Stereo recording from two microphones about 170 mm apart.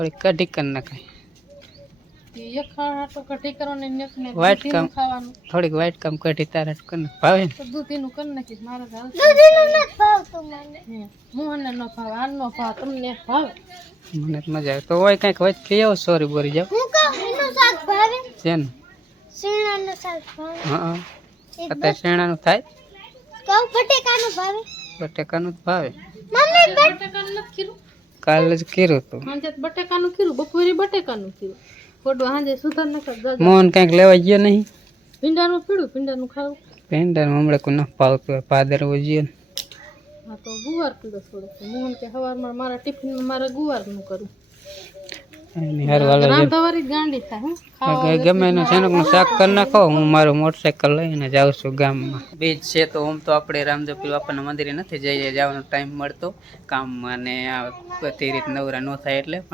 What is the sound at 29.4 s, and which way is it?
Speech, 10° left (ahead or behind).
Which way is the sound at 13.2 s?
40° right (ahead or behind).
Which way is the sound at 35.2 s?
5° left (ahead or behind).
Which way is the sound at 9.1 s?
10° left (ahead or behind).